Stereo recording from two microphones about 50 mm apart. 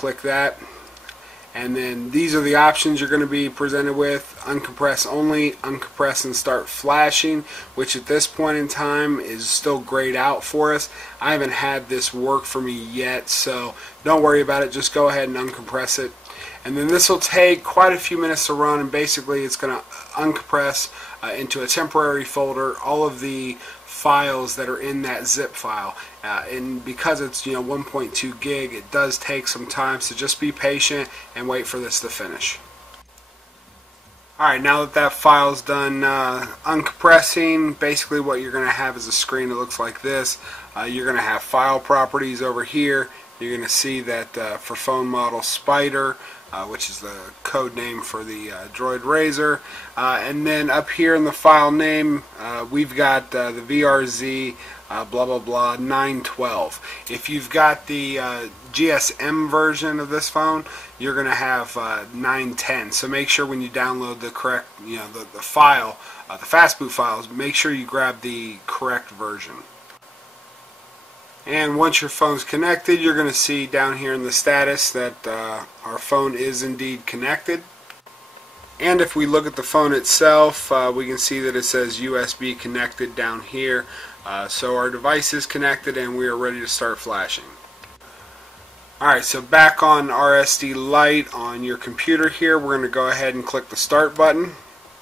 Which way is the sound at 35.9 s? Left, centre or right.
Centre.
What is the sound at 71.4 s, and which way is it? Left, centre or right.
Speech, centre.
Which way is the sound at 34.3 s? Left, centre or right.
Centre.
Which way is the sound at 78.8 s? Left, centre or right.
Centre.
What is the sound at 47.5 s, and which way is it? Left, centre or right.
Speech, centre.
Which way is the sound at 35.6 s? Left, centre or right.
Right.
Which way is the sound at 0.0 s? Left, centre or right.
Centre.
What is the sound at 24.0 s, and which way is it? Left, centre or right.
Speech, centre.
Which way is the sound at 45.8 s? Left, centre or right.
Centre.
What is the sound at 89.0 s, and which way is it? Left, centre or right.
Speech, centre.